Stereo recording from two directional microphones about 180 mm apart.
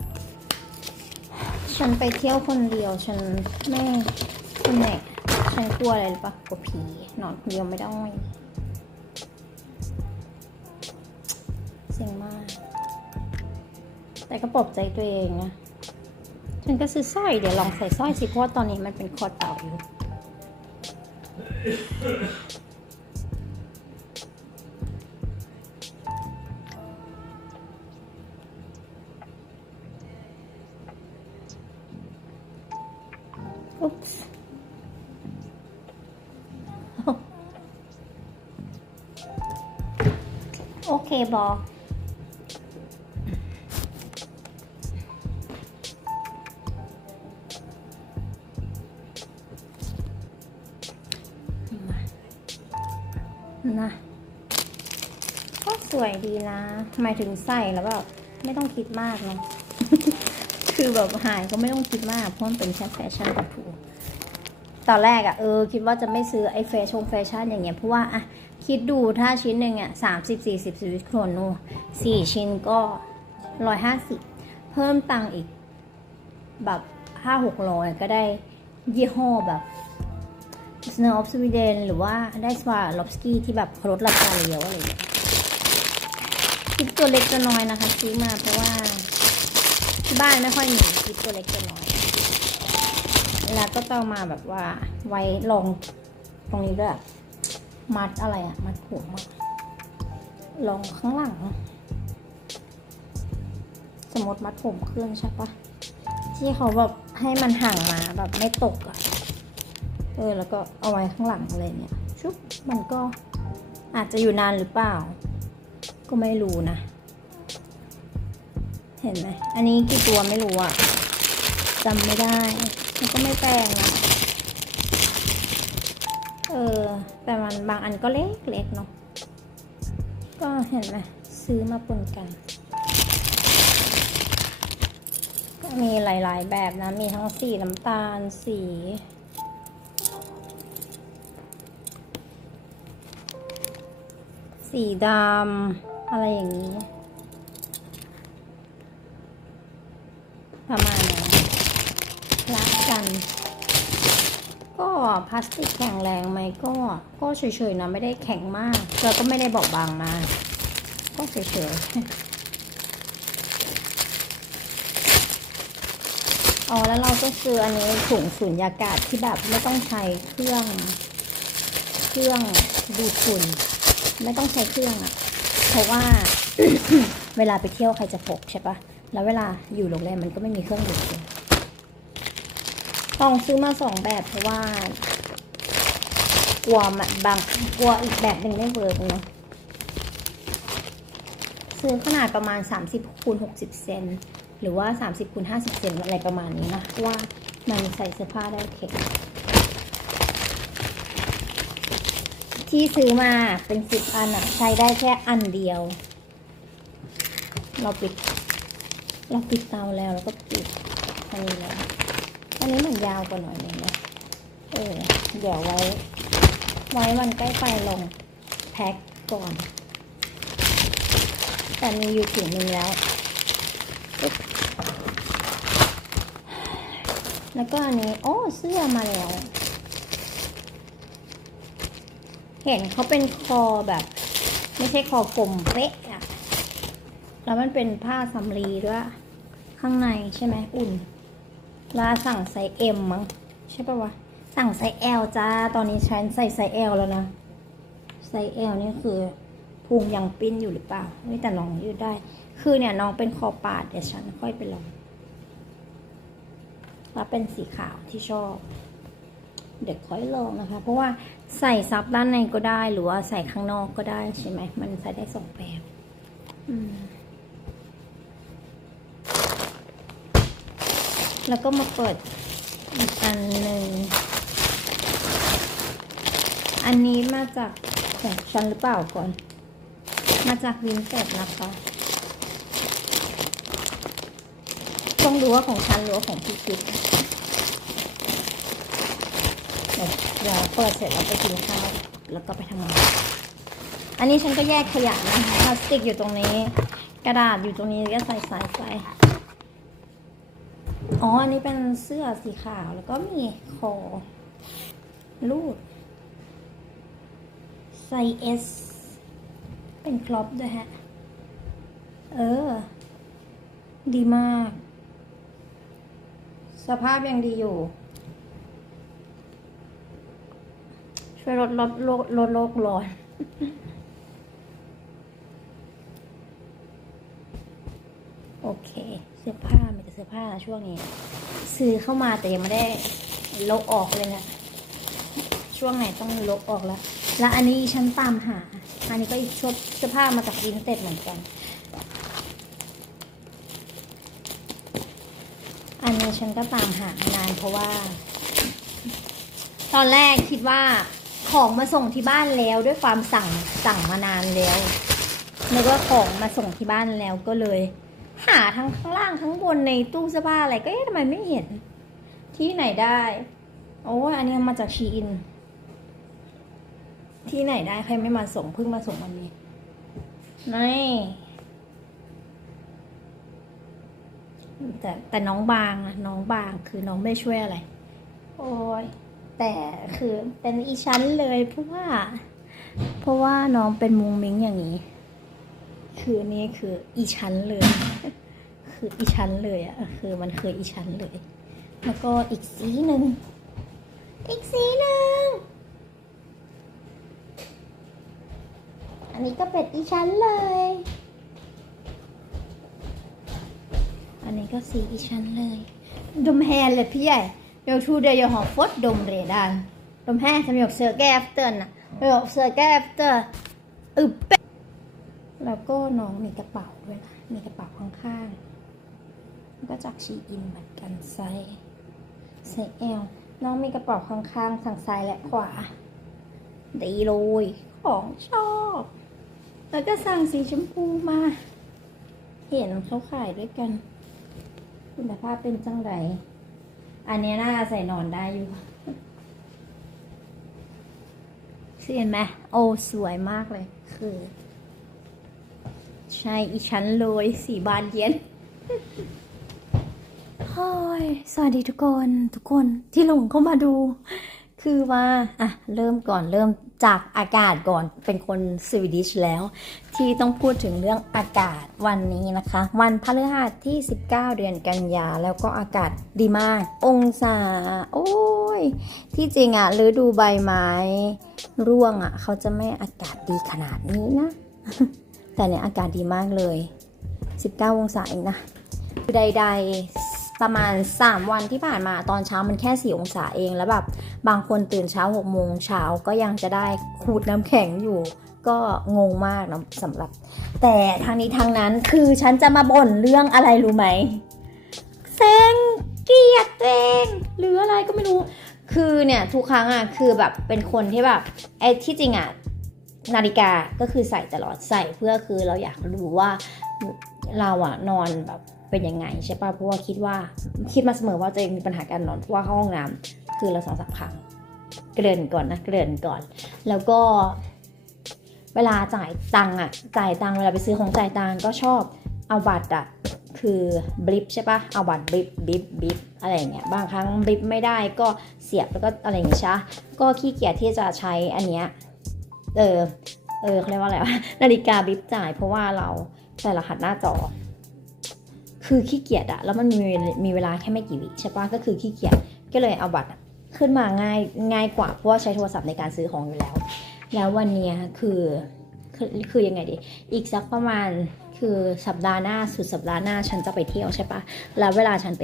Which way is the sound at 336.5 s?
25° left (ahead or behind).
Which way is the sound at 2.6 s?
20° left (ahead or behind).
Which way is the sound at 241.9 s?
35° left (ahead or behind).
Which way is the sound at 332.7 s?
35° left (ahead or behind).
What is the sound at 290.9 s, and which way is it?
Speech, 35° left (ahead or behind).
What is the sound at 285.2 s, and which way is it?
Speech, 25° left (ahead or behind).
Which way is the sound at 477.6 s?
15° left (ahead or behind).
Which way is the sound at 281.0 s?
45° left (ahead or behind).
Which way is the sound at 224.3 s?
15° left (ahead or behind).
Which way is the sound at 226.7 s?
10° left (ahead or behind).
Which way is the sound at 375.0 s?
15° left (ahead or behind).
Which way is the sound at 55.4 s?
15° left (ahead or behind).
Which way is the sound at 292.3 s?
10° left (ahead or behind).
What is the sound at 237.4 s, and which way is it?
A woman's voice, 10° left (ahead or behind).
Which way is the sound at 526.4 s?
Centre (ahead or behind).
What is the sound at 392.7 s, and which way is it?
A woman's voice, 45° left (ahead or behind).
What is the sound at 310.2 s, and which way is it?
A woman's voice, 15° left (ahead or behind).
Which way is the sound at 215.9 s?
15° left (ahead or behind).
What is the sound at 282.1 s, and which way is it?
Crumpling, 25° left (ahead or behind).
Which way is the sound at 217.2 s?
40° left (ahead or behind).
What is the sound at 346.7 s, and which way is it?
Speech, 35° left (ahead or behind).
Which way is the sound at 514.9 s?
5° left (ahead or behind).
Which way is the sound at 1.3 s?
10° left (ahead or behind).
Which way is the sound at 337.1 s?
45° left (ahead or behind).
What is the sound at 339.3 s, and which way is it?
Speech, 30° left (ahead or behind).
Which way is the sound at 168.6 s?
20° left (ahead or behind).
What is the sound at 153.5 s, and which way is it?
Crumpling, 20° left (ahead or behind).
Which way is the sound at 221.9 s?
45° left (ahead or behind).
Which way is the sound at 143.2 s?
45° left (ahead or behind).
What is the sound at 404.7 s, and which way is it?
A woman's voice, 15° left (ahead or behind).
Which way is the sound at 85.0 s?
20° left (ahead or behind).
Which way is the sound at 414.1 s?
15° left (ahead or behind).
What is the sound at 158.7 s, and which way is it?
Speech, 30° left (ahead or behind).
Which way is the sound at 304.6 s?
30° left (ahead or behind).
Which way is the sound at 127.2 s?
15° left (ahead or behind).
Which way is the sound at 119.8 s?
35° left (ahead or behind).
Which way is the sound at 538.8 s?
Centre (ahead or behind).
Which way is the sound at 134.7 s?
35° left (ahead or behind).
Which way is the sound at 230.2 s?
20° left (ahead or behind).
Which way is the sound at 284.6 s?
40° left (ahead or behind).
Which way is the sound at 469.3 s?
15° left (ahead or behind).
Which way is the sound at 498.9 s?
Centre (ahead or behind).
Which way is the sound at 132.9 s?
40° left (ahead or behind).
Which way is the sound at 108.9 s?
40° left (ahead or behind).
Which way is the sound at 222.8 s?
45° left (ahead or behind).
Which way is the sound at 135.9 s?
10° left (ahead or behind).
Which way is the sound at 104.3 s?
20° left (ahead or behind).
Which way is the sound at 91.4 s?
25° left (ahead or behind).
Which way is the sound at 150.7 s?
35° left (ahead or behind).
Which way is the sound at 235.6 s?
15° left (ahead or behind).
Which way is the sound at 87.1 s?
15° left (ahead or behind).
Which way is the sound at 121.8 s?
25° left (ahead or behind).